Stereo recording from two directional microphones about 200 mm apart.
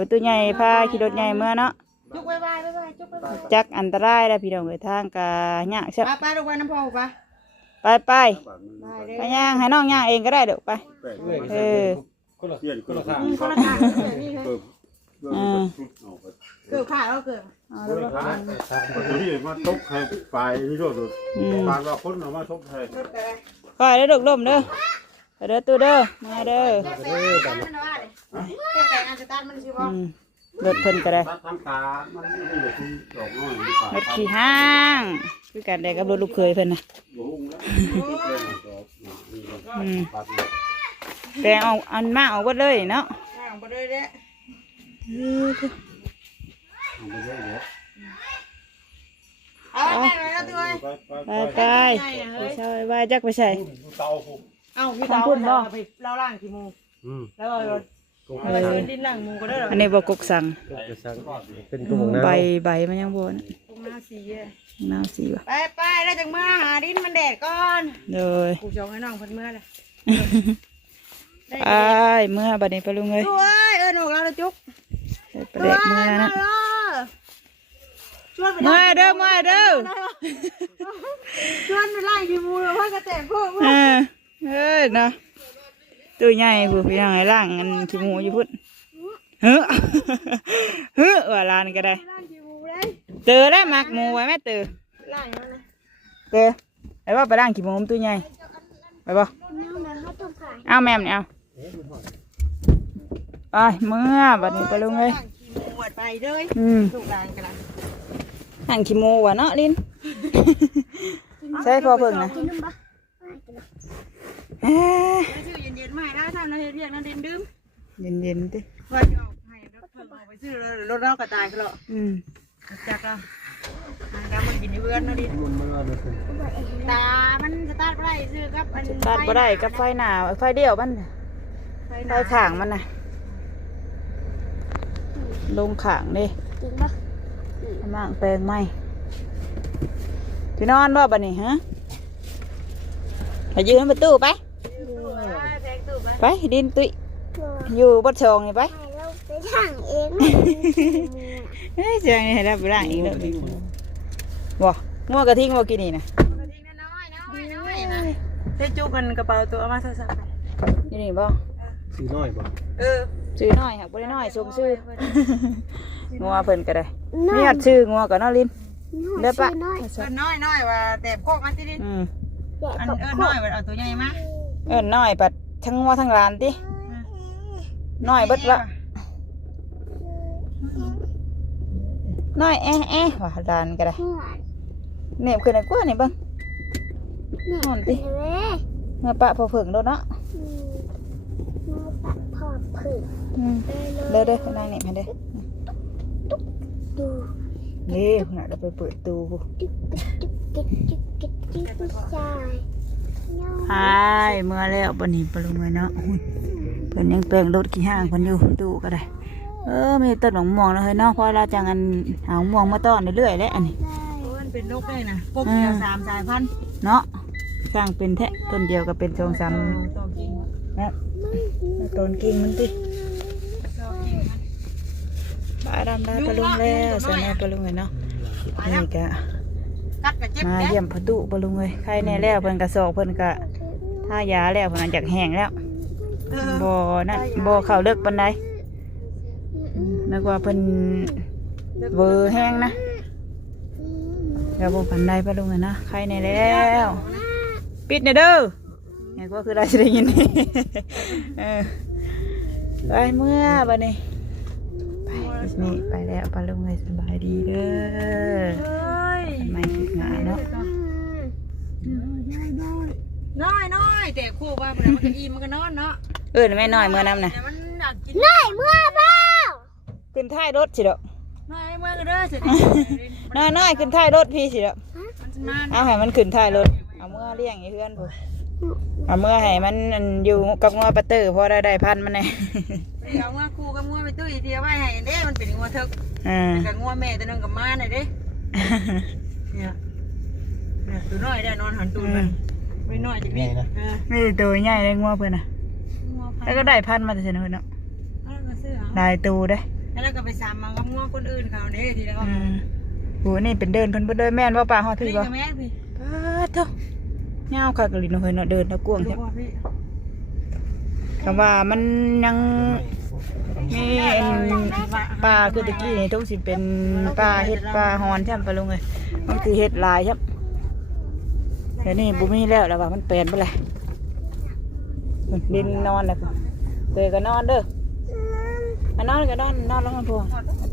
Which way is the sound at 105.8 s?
35° right (ahead or behind).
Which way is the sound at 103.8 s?
15° right (ahead or behind).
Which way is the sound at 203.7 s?
Centre (ahead or behind).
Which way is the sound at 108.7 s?
30° left (ahead or behind).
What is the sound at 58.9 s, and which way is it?
Speech, 25° left (ahead or behind).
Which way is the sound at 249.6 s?
20° left (ahead or behind).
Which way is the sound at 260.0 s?
10° left (ahead or behind).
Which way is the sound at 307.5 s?
25° right (ahead or behind).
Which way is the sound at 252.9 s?
40° left (ahead or behind).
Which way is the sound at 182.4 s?
25° left (ahead or behind).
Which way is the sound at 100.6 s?
5° left (ahead or behind).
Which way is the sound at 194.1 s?
30° left (ahead or behind).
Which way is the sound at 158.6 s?
55° right (ahead or behind).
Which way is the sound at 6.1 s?
40° right (ahead or behind).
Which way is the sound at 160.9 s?
30° left (ahead or behind).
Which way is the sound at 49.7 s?
25° right (ahead or behind).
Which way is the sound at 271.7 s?
55° right (ahead or behind).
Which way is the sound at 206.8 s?
35° right (ahead or behind).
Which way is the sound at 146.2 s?
30° left (ahead or behind).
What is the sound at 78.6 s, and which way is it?
Speech, 55° right (ahead or behind).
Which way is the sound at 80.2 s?
50° right (ahead or behind).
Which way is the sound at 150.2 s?
40° left (ahead or behind).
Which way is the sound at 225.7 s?
40° left (ahead or behind).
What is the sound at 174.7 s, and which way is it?
A woman's voice, 30° left (ahead or behind).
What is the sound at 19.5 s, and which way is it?
Speech, 5° left (ahead or behind).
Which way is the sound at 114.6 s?
35° left (ahead or behind).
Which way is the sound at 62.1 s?
55° right (ahead or behind).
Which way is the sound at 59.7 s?
45° right (ahead or behind).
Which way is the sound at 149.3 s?
15° right (ahead or behind).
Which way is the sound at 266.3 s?
50° left (ahead or behind).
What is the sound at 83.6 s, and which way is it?
Speech, 45° right (ahead or behind).